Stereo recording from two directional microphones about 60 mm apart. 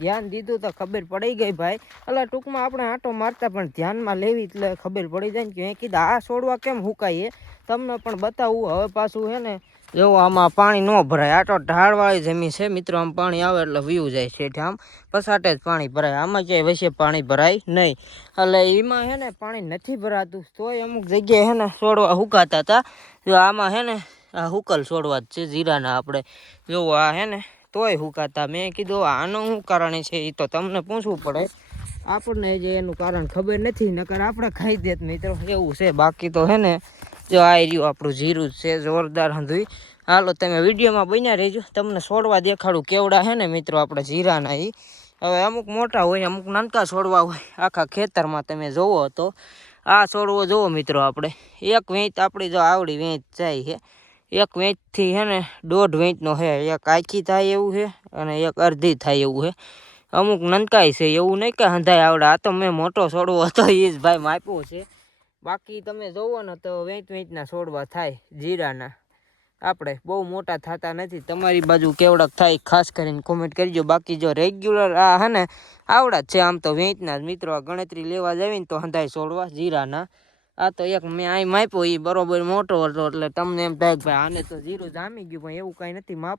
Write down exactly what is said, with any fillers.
ધ્યાન દીધું તો ખબર પડી ગઈ ભાઈ. એટલે ટૂંકમાં આપણે આંટો મારતા પણ ધ્યાનમાં લેવી એટલે ખબર પડી જાય ને કે કીધા આ છોડવા કેમ હુકાય તમને પણ બતાવું. હવે પાછું છે ને જો આમાં પાણી ન ભરાય, આ તો ઢાળવાળી જમીન છે મિત્રો. આમ પાણી આવે એટલે વ્યૂ જાય છે, આમ પસાટે જ પાણી ભરાય, આમાં ક્યાંય વચ્ચે પાણી ભરાય નહીં. એટલે એમાં છે ને પાણી નથી ભરાતું તોય અમુક જગ્યાએ છે ને છોડવા હુકાતા હતા. જો આમાં છે ને આ હુકલ છોડવા જ છે જીરાના આપણે, જો આ છે ને તોય હુકાતા. મેં કીધું આનું શું કારણ છે એ તો તમને પૂછવું પડે, આપણને જે એનું કારણ ખબર નથી, નકર આપણે ખાઈ દેત મિત્રો, એવું છે. બાકી તો છે ને જો આ રહ્યું આપણું જીરું જ છે જોરદાર હંધુઈ. હાલો તમે વિડીયોમાં બન્યા રહેજો, તમને છોડવા દેખાડું કેવડા છે ને મિત્રો આપણે જીરાના. એ હવે અમુક મોટા હોય, અમુક નાનકા છોડવા હોય. આખા ખેતરમાં તમે જોવો તો આ છોડવો જોવો મિત્રો, આપણે એક વેંચ આપણી જો આવડી વેંચ જાય છે, એક વેંચથી છે ને દોઢ વેંચનો છે, એક આખી થાય એવું છે અને એક અડધી થાય એવું છે. અમુક નનકાય છે, એવું નહીં કે હંધાય આવડે. આ તો મેં મોટો છોડવો હતો એ જ ભાઈ માપ્યો છે. બાકી તમે જોવો ને તો વેંચ વેંચના છોડવા થાય જીરાના, આપણે બહુ મોટા થતા નથી. તમારી બાજુ કેવડાક થાય ખાસ કરીને કોમેન્ટ કરજો. બાકી જો રેગ્યુલર આ હે ને આવડા જ છે, આમ તો વેંચના જ મિત્રો. આ ગણતરી લેવા જાવીને તો હંધાય છોડવા જીરાના. આ તો એક મેં અહીં માપ્યો એ બરોબર મોટો હતો એટલે તમને એમ થાય કે ભાઈ આને તો જીરું જામી ગયું, પણ એવું કાંઈ નથી. માપ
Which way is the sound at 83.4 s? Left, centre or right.
Left.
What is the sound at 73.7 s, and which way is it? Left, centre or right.
Speech, centre.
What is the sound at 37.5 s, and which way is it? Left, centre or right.
Speech, centre.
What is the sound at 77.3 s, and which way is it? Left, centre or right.
Speech, left.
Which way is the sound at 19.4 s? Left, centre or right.
Left.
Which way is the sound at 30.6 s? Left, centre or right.
Centre.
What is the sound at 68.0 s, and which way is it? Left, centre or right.
Speech, left.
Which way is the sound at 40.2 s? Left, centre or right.
Left.